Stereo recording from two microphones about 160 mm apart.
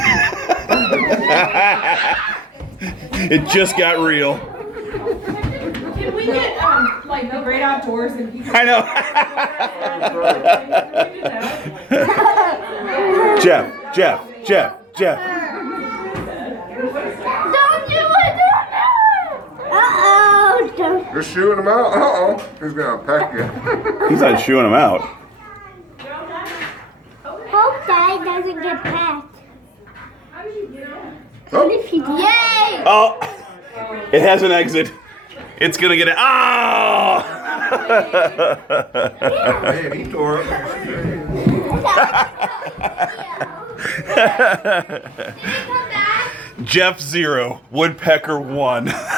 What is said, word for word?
It just got real. Can we get um, like the great outdoors and people? I know. Jeff, Jeff, Jeff, Jeff. Don't do it! Don't do it! Uh-oh! Don't. You're shooing him out? Uh-oh. He's gonna peck you. He's not shooing him out. Hope Dad doesn't get pecked. Oh. What if he does? Yay! Oh! It has an exit. It's gonna get it. Oh! Man, he tore it. Jeff zero, Woodpecker one.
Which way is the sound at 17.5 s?
25° right (ahead or behind).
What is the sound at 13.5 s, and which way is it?
Speech, 5° left (ahead or behind).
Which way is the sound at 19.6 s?
40° right (ahead or behind).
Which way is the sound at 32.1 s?
20° right (ahead or behind).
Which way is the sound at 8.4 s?
5° left (ahead or behind).